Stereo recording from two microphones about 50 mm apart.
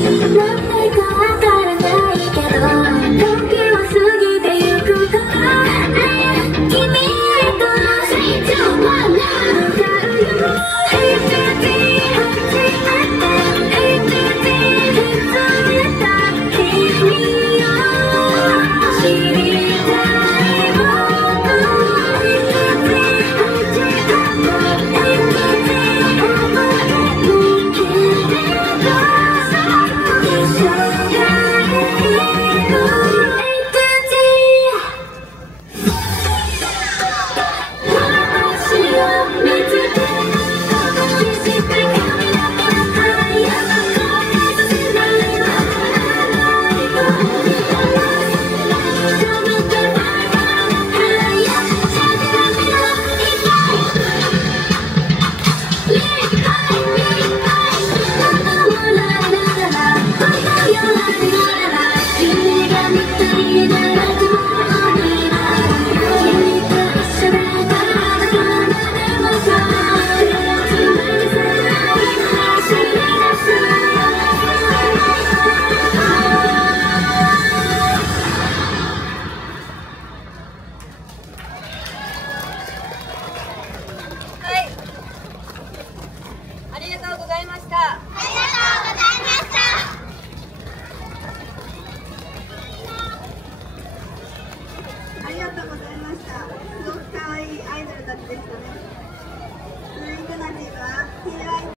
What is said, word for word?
すごく可愛いアイドルたちでしたね。続いてのチームは ティーワイ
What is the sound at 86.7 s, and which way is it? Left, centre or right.
Vehicle, centre.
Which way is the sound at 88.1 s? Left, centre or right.
Left.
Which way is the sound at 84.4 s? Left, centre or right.
Centre.